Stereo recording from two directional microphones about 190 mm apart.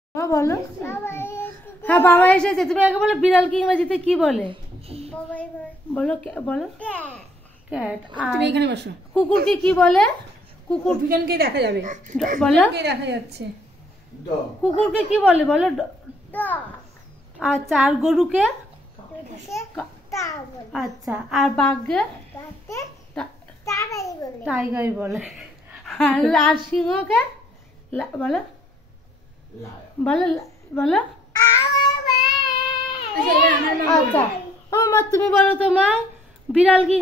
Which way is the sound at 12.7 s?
65° right (ahead or behind).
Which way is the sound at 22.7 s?
15° left (ahead or behind).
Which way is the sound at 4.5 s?
30° right (ahead or behind).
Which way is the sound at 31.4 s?
15° left (ahead or behind).